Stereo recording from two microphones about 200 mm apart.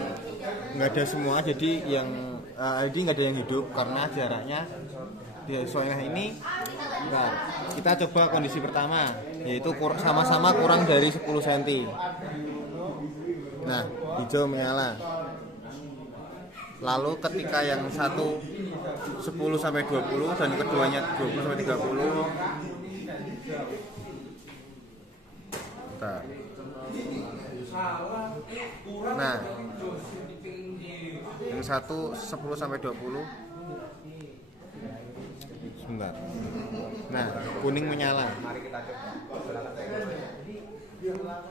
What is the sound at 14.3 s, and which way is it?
A man's voice, 20° left (ahead or behind).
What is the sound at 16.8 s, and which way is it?
A man's voice, centre (ahead or behind).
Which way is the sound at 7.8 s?
35° left (ahead or behind).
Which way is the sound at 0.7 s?
40° left (ahead or behind).